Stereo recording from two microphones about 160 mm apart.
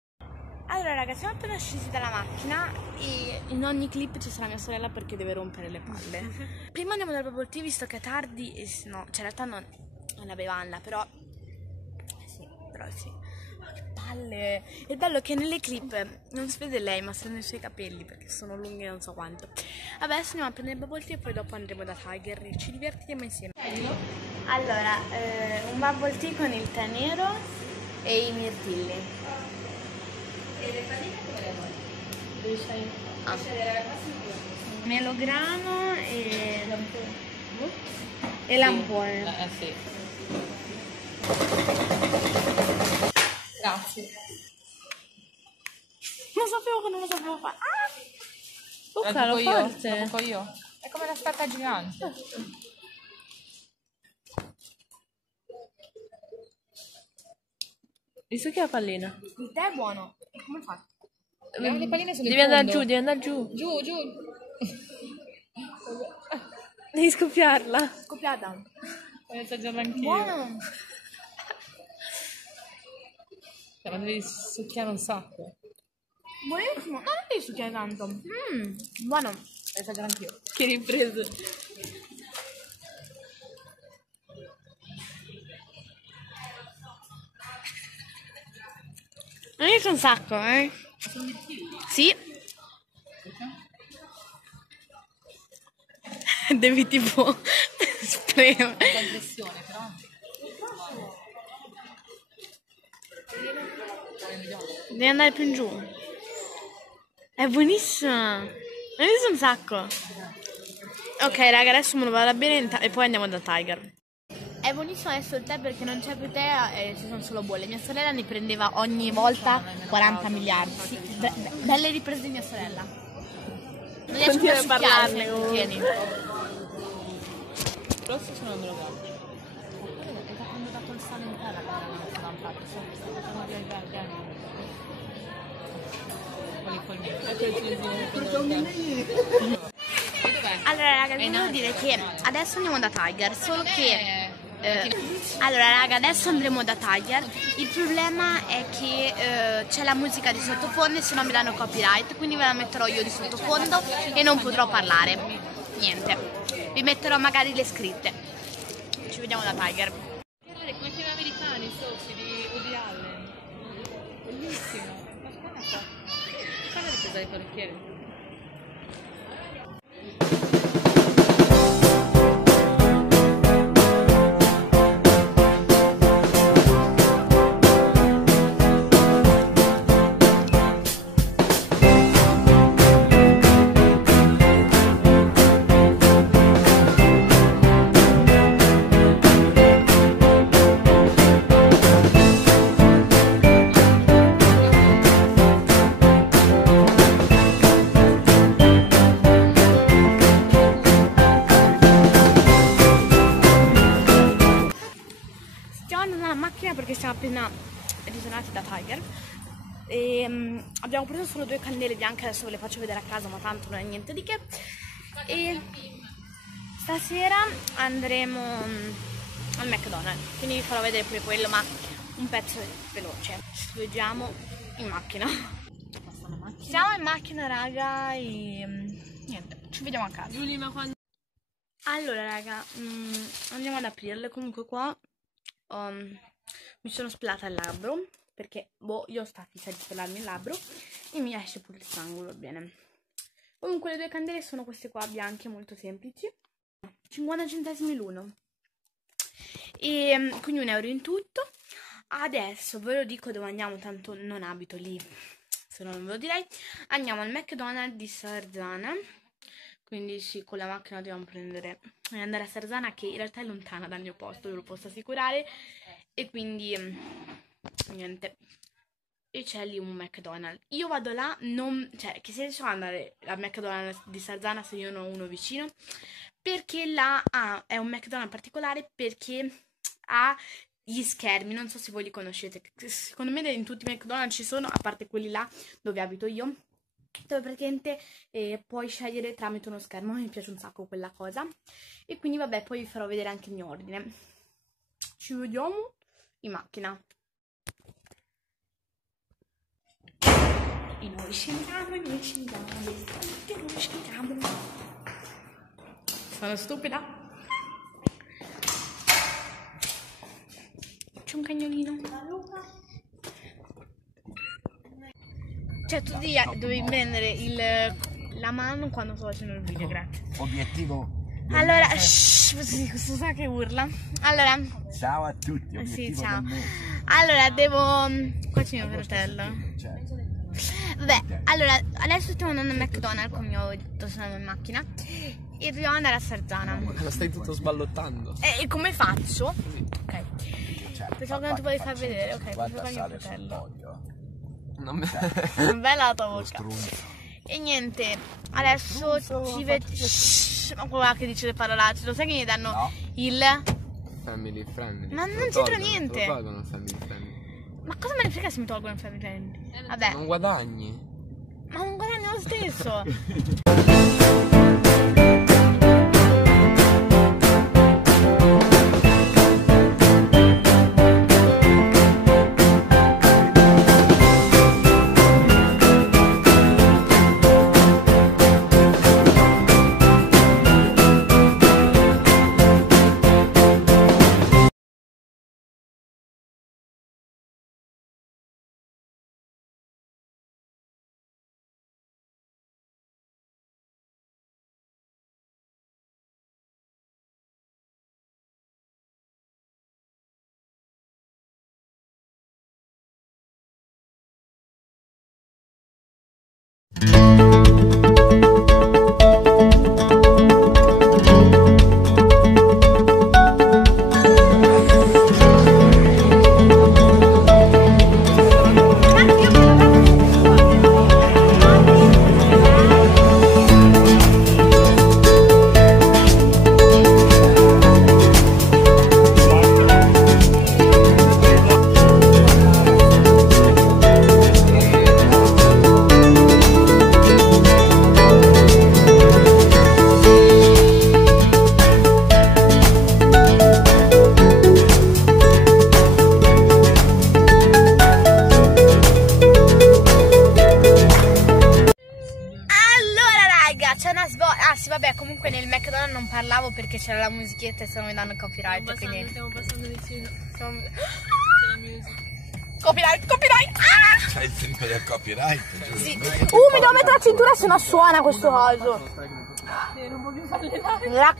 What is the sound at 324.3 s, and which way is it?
A woman's voice, 5° left (ahead or behind).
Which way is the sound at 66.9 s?
20° left (ahead or behind).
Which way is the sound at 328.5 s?
15° right (ahead or behind).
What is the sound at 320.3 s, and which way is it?
A woman's voice, centre (ahead or behind).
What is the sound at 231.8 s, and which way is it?
A woman's voice, 5° left (ahead or behind).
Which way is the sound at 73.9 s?
45° right (ahead or behind).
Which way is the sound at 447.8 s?
Centre (ahead or behind).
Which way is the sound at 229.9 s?
Centre (ahead or behind).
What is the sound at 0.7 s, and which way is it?
A woman's voice, 10° left (ahead or behind).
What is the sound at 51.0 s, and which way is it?
Speech, 20° right (ahead or behind).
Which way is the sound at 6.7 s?
5° left (ahead or behind).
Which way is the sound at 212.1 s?
5° left (ahead or behind).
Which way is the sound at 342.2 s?
20° right (ahead or behind).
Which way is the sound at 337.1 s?
25° left (ahead or behind).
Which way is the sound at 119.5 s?
40° left (ahead or behind).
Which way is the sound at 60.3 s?
10° right (ahead or behind).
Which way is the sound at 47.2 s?
Centre (ahead or behind).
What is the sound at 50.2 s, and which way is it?
Speech, 30° right (ahead or behind).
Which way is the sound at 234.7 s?
5° right (ahead or behind).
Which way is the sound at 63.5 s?
60° right (ahead or behind).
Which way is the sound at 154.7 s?
5° right (ahead or behind).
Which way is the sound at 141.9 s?
Centre (ahead or behind).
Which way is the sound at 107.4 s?
5° left (ahead or behind).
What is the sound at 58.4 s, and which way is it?
A woman's voice, 10° left (ahead or behind).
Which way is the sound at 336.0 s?
5° right (ahead or behind).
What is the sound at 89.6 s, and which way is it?
A woman's voice, 5° left (ahead or behind).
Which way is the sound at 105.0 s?
5° left (ahead or behind).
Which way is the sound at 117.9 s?
5° right (ahead or behind).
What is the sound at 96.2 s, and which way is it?
A woman's voice, centre (ahead or behind).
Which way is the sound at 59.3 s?
20° right (ahead or behind).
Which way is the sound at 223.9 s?
10° left (ahead or behind).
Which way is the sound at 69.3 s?
40° right (ahead or behind).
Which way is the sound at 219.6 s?
10° left (ahead or behind).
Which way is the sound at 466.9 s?
10° left (ahead or behind).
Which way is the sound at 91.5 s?
Centre (ahead or behind).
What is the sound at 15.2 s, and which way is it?
A woman's voice, 5° left (ahead or behind).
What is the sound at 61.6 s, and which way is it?
A woman's voice, 60° right (ahead or behind).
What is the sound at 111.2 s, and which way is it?
Speech, 5° right (ahead or behind).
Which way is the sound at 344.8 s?
25° left (ahead or behind).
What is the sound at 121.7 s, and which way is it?
A woman's voice, 20° left (ahead or behind).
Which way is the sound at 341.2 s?
Centre (ahead or behind).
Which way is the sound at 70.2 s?
20° right (ahead or behind).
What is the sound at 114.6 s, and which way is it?
A woman's voice, 5° right (ahead or behind).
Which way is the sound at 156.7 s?
5° right (ahead or behind).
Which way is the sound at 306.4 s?
Centre (ahead or behind).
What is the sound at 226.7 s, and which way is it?
A woman's voice, 5° left (ahead or behind).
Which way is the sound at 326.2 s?
15° left (ahead or behind).